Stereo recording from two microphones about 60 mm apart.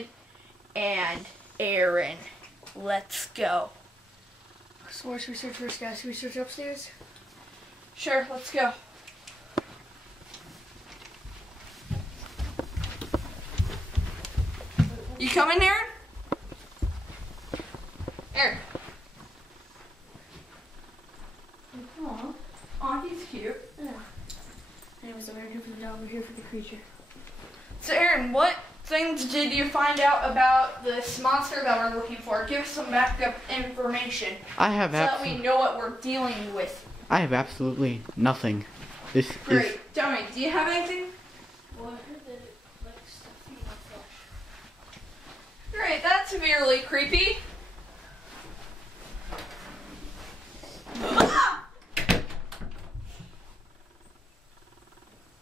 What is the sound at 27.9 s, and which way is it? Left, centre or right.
A woman's voice, centre.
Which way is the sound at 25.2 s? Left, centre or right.
Left.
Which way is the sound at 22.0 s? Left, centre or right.
Centre.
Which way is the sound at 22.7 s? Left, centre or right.
Centre.